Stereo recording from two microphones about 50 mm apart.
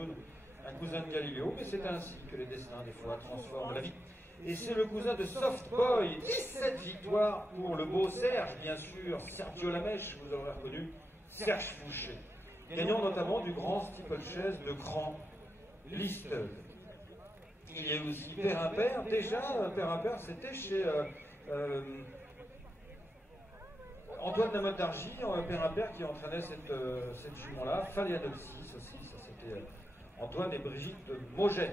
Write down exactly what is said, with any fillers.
Un cousin de Galiléo, mais c'est ainsi que les destins des fois transforment la vie. Et c'est le cousin de Soft Boy, dix-sept victoires pour le beau Serge, bien sûr, Sergio Lamèche, vous aurez reconnu, Serge Fouché, gagnant notamment du grand steeplechase de Cran, Listel. Il y a aussi Père Impair, déjà, Père Impair, c'était chez euh, euh, Antoine Lamotte d'Argy, Père Impair qui entraînait cette, euh, cette jument-là, Phalaenopsis aussi, ça c'était euh, Antoine et Brigitte Mauget.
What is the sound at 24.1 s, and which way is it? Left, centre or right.
A man's voice, left.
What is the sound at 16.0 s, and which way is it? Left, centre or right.
A man's voice, left.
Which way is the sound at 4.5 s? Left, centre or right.
Left.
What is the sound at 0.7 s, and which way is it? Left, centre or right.
A man's voice, left.